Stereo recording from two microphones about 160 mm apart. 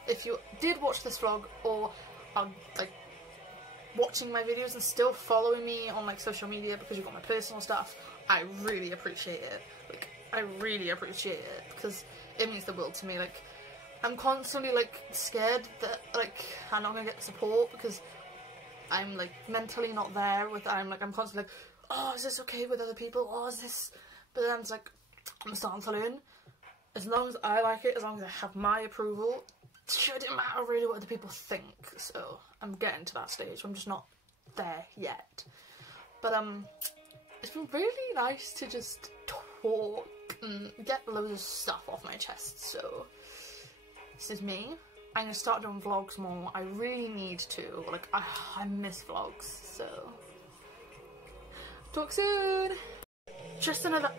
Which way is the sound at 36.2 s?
20° right (ahead or behind).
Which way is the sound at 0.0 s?
20° right (ahead or behind).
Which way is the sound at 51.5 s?
20° right (ahead or behind).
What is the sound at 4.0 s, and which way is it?
A woman's voice, 20° right (ahead or behind).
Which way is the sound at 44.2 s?
20° right (ahead or behind).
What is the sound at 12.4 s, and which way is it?
A woman's voice, 20° right (ahead or behind).